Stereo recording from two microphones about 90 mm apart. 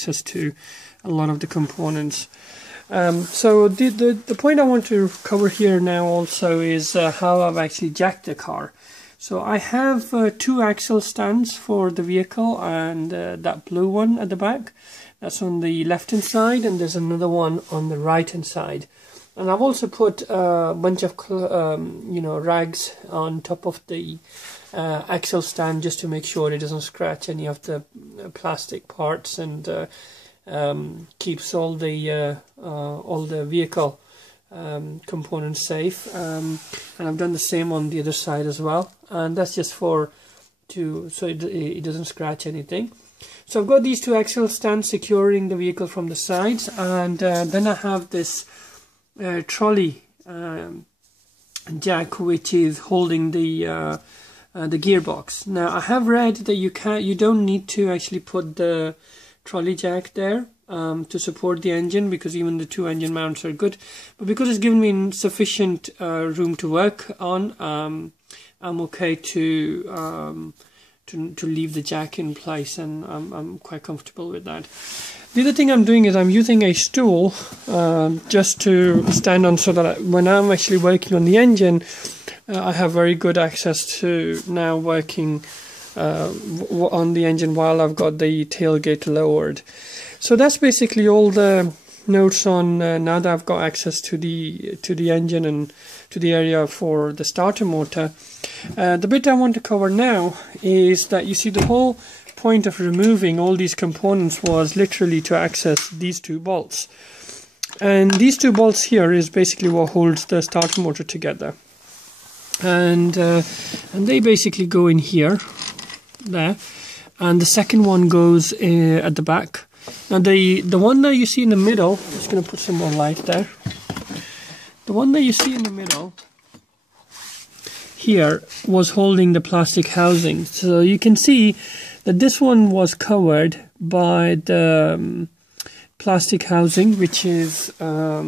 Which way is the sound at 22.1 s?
35° right (ahead or behind).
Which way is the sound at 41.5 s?
15° right (ahead or behind).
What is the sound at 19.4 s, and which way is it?
Speech, 35° right (ahead or behind).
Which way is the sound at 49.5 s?
15° left (ahead or behind).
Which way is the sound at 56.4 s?
5° left (ahead or behind).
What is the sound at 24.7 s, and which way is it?
Speech, 45° right (ahead or behind).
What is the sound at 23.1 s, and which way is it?
Speech, 40° right (ahead or behind).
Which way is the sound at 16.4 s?
20° right (ahead or behind).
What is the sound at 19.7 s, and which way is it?
Speech, 15° right (ahead or behind).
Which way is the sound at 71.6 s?
5° left (ahead or behind).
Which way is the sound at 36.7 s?
20° right (ahead or behind).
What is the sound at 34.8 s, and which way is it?
Speech, 45° right (ahead or behind).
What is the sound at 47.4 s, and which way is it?
Speech, 10° left (ahead or behind).